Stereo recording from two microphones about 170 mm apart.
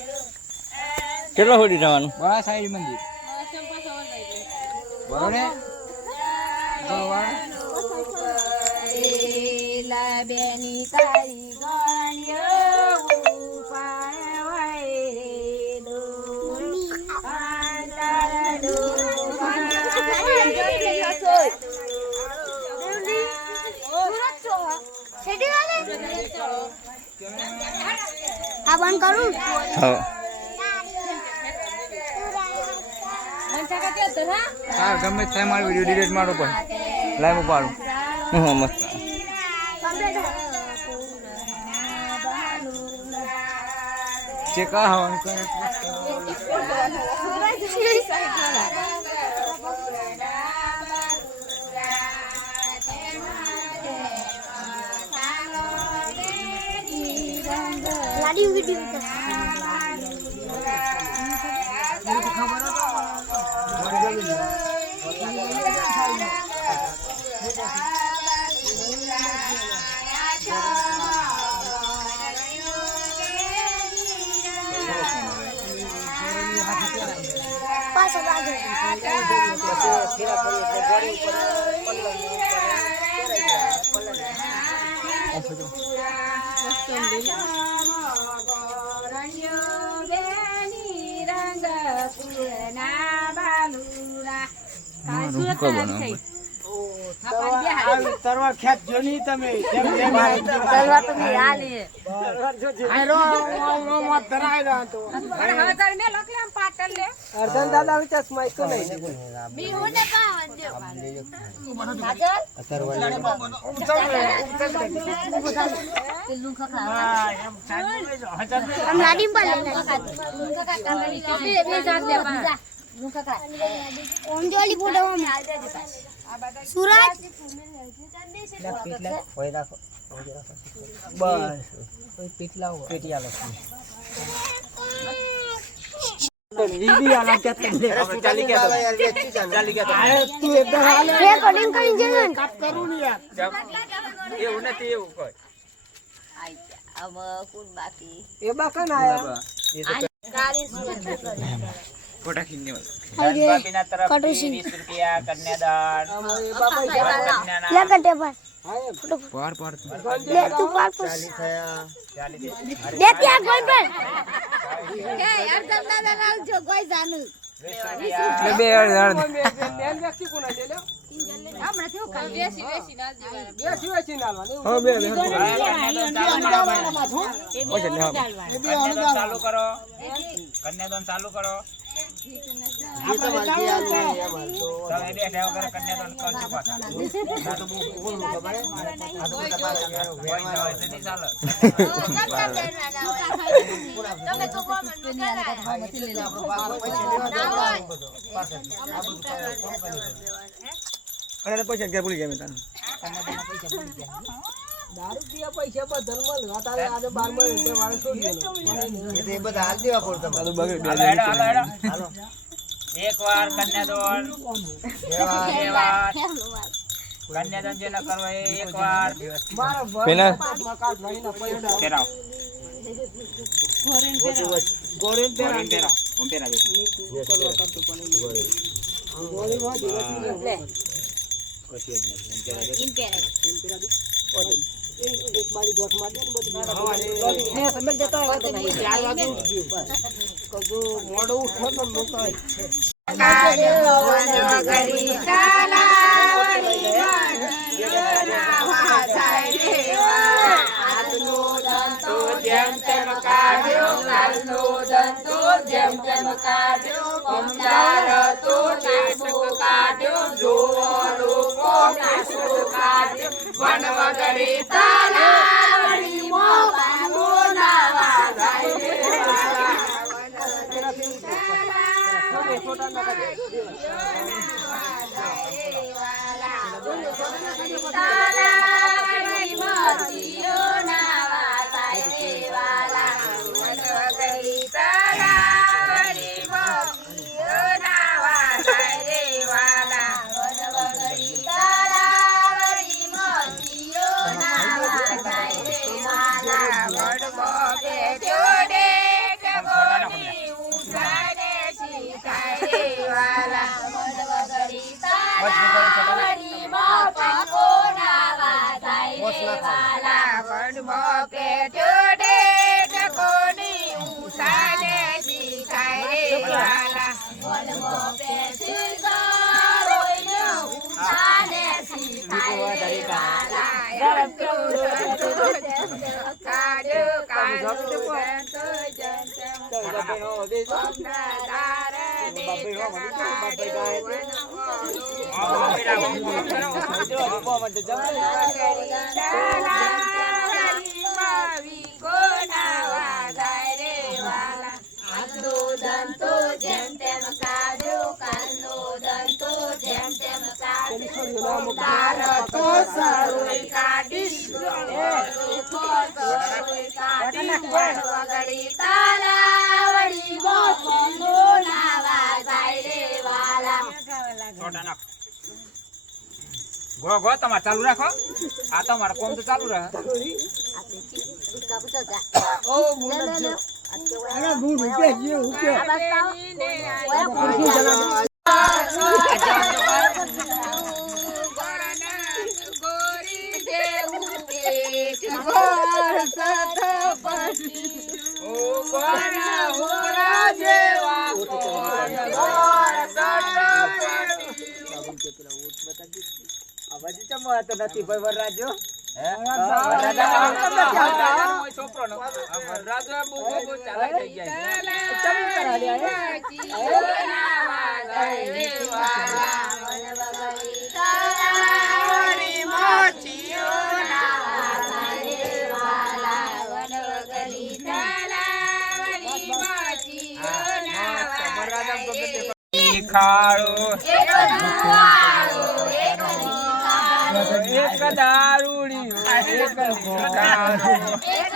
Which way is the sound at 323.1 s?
25° left (ahead or behind).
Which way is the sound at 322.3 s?
20° left (ahead or behind).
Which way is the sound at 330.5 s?
25° right (ahead or behind).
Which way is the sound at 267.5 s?
20° left (ahead or behind).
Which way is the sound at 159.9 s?
5° right (ahead or behind).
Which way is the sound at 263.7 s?
5° right (ahead or behind).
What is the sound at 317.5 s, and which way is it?
Music, 25° left (ahead or behind).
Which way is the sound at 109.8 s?
30° left (ahead or behind).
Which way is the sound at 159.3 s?
20° left (ahead or behind).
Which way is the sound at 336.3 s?
10° right (ahead or behind).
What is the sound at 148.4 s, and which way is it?
Speech, 15° right (ahead or behind).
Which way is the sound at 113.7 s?
20° left (ahead or behind).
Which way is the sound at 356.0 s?
10° left (ahead or behind).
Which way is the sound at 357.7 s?
15° left (ahead or behind).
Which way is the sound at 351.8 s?
15° left (ahead or behind).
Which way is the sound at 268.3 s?
10° right (ahead or behind).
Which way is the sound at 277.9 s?
10° right (ahead or behind).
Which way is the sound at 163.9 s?
30° right (ahead or behind).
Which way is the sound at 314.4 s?
5° right (ahead or behind).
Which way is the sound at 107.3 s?
25° left (ahead or behind).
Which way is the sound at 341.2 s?
15° right (ahead or behind).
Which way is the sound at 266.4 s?
25° left (ahead or behind).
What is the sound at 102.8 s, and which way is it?
Speech, 25° right (ahead or behind).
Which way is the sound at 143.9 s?
10° left (ahead or behind).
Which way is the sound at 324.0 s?
10° right (ahead or behind).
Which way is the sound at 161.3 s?
20° left (ahead or behind).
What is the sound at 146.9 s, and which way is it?
Speech, centre (ahead or behind).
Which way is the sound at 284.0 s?
15° right (ahead or behind).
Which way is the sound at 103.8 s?
5° right (ahead or behind).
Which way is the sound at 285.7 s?
Centre (ahead or behind).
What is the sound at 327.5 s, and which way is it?
Speech, 5° right (ahead or behind).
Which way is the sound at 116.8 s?
Centre (ahead or behind).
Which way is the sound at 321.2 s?
20° left (ahead or behind).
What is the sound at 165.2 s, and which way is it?
Speech, 50° right (ahead or behind).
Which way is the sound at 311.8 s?
5° right (ahead or behind).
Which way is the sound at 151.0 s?
15° left (ahead or behind).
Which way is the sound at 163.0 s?
10° right (ahead or behind).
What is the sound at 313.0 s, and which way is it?
Music, centre (ahead or behind).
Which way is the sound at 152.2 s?
10° right (ahead or behind).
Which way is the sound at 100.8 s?
5° right (ahead or behind).